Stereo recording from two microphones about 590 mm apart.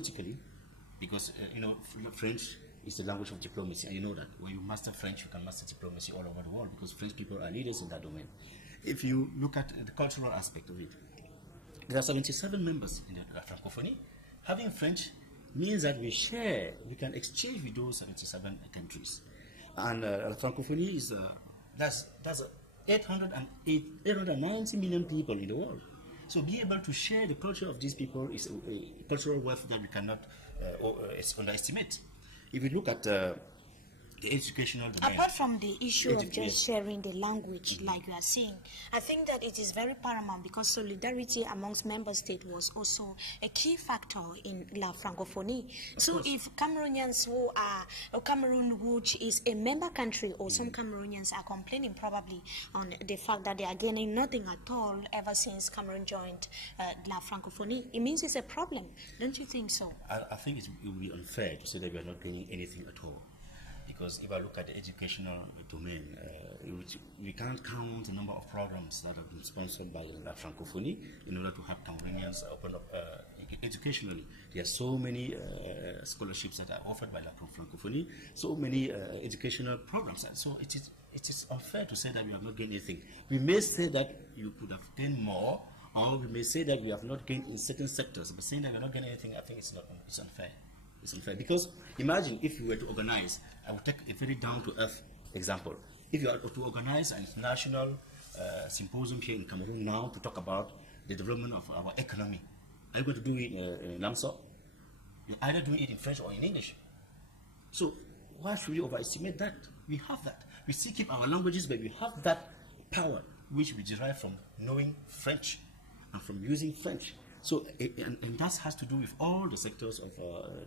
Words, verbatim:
Basically, because uh, you know, French is the language of diplomacy, and you know that when you master French, you can master diplomacy all over the world, because French people are leaders in that domain. If you look at uh, the cultural aspect of it, there are seventy-seven members in the uh, Francophonie. Having French means that we share, we can exchange with those seventy-seven countries. And uh, Francophonie is, uh, that's, that's uh, eight hundred ninety million people in the world. So be able to share the culture of these people is a, a cultural wealth that we cannot uh, underestimate. If you look at uh, the educational domain. Apart from the issue of just sharing the language, mm-hmm. like you are saying, I think that it is very paramount, because solidarity amongst member states was also a key factor in La Francophonie. Of so course. If Cameroonians who are, or Cameroon, which is a member country, or some Cameroonians are complaining probably on the fact that they are gaining nothing at all ever since Cameroon joined uh, La Francophonie, it means it's a problem. Don't you think so? I, I think it would be unfair to say that we are not gaining anything at all. Because if I look at the educational domain, uh, which we can't count the number of programs that have been sponsored by La Francophonie in order to help Cameroonians open up uh, educationally. There are so many uh, scholarships that are offered by La Francophonie, so many uh, educational programs. And so it is, it is unfair to say that we have not gained anything. We may say that you could have gained more, or we may say that we have not gained in certain sectors. But saying that we have not gained anything, I think it's, not, it's unfair. It's unfair, because imagine if we were to organize, I would take a very down-to-earth example. If you are to organize an international uh, symposium here in Cameroon now to talk about the development of our economy, are you going to do it uh, in Lamso? You're either doing it in French or in English. So why should we overestimate that? We have that. We still keep our languages, but we have that power which we derive from knowing French and from using French. So, and, and that has to do with all the sectors of uh,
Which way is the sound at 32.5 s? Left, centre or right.
Centre.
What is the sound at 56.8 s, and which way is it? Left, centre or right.
A woman's voice, right.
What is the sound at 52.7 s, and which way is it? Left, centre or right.
A woman's voice, centre.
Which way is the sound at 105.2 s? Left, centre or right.
Right.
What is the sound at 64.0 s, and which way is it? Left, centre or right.
Speech, right.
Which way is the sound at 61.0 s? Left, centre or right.
Centre.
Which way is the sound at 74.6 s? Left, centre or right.
Centre.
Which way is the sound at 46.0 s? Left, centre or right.
Right.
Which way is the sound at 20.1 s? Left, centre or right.
Centre.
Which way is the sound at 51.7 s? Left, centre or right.
Left.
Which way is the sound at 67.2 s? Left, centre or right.
Centre.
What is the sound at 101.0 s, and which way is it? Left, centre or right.
Speech, left.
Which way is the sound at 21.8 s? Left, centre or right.
Right.